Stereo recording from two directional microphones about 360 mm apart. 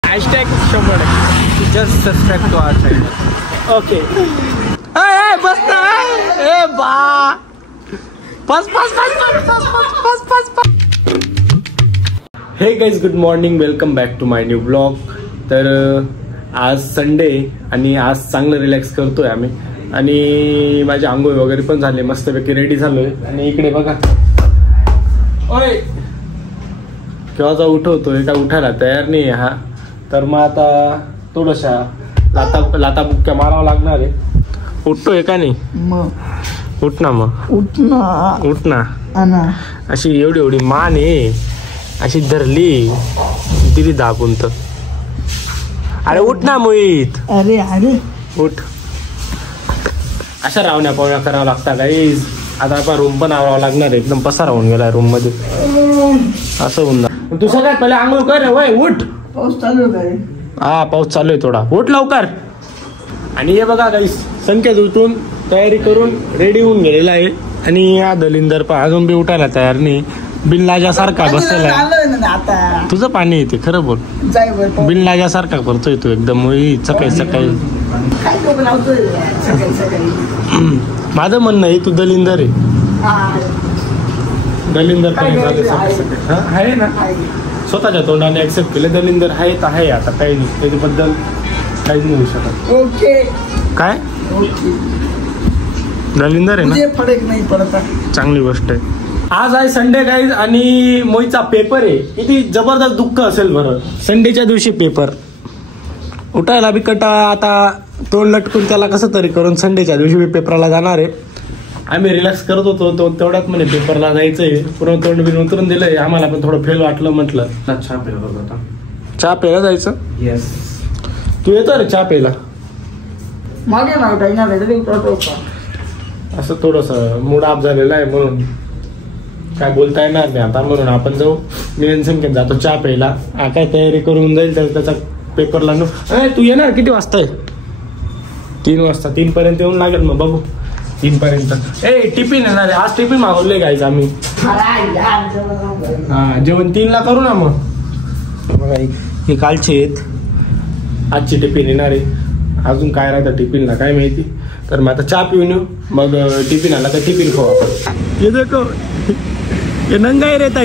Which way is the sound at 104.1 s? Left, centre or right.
Right.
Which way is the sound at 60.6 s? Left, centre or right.
Centre.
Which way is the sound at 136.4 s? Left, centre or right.
Right.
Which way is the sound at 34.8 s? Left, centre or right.
Centre.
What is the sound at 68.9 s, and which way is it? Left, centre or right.
A man's voice, centre.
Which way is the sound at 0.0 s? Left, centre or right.
Centre.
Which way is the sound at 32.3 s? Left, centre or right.
Centre.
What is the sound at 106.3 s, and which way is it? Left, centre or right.
A man's voice, centre.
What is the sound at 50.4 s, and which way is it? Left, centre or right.
A man's voice, centre.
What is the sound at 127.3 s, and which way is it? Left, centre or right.
Speech, centre.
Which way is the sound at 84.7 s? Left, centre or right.
Centre.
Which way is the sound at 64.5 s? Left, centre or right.
Right.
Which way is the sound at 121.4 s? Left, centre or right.
Centre.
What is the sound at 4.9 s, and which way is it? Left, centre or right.
A man's voice, centre.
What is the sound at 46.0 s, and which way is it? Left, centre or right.
A man's voice, centre.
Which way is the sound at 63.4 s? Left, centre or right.
Centre.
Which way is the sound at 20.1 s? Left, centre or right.
Centre.